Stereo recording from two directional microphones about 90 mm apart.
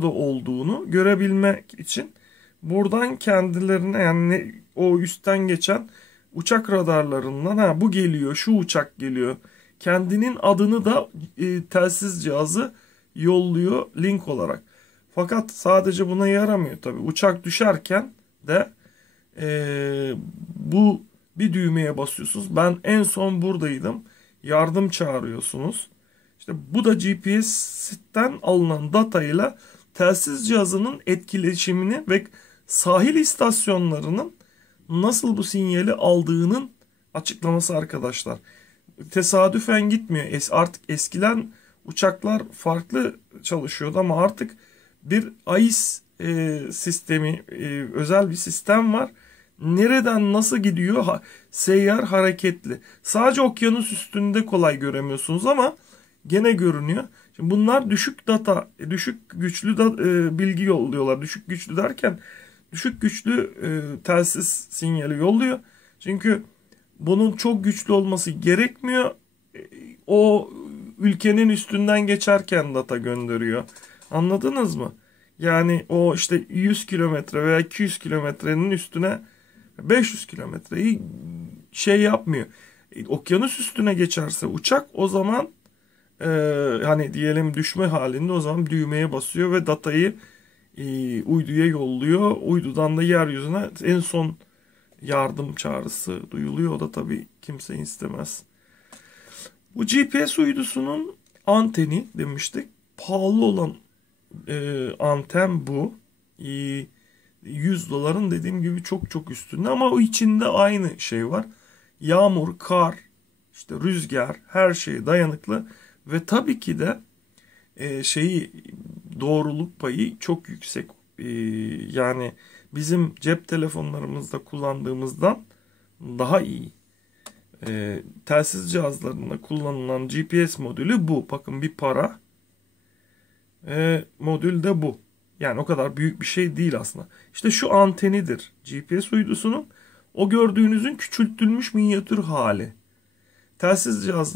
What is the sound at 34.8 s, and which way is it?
Speech, 40° left (ahead or behind).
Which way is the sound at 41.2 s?
25° left (ahead or behind).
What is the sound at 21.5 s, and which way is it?
Speech, 20° left (ahead or behind).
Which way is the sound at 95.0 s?
20° left (ahead or behind).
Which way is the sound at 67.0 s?
35° left (ahead or behind).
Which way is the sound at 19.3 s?
35° left (ahead or behind).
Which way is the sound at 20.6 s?
35° left (ahead or behind).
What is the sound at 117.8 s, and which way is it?
Speech, 35° left (ahead or behind).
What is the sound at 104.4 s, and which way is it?
Speech, 20° left (ahead or behind).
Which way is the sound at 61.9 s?
35° left (ahead or behind).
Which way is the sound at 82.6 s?
15° left (ahead or behind).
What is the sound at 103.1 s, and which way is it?
Speech, 30° left (ahead or behind).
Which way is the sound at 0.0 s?
30° left (ahead or behind).